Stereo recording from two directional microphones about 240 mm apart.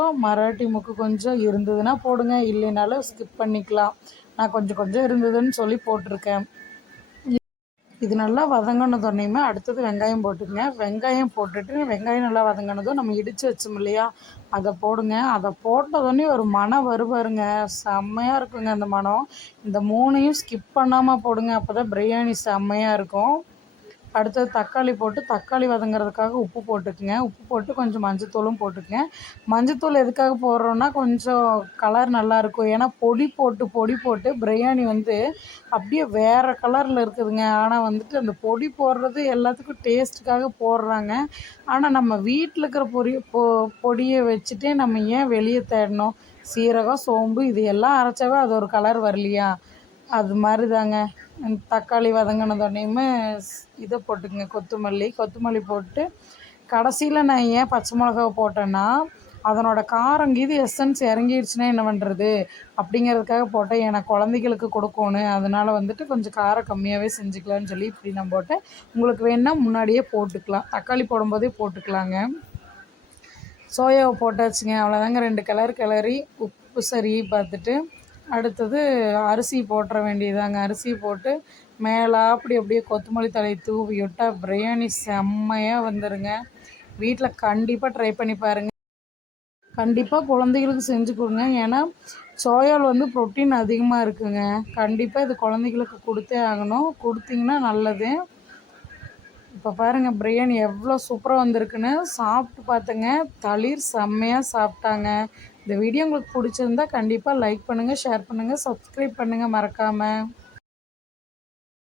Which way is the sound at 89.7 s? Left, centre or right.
Centre.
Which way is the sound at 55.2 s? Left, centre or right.
Centre.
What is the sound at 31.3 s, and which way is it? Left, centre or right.
Speech, centre.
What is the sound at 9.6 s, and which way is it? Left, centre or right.
Speech, centre.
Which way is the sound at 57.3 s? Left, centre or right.
Centre.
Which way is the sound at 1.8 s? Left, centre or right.
Centre.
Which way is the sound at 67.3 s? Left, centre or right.
Centre.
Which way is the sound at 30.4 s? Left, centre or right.
Centre.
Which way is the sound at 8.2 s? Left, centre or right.
Centre.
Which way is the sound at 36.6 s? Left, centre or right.
Centre.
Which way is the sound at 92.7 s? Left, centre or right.
Centre.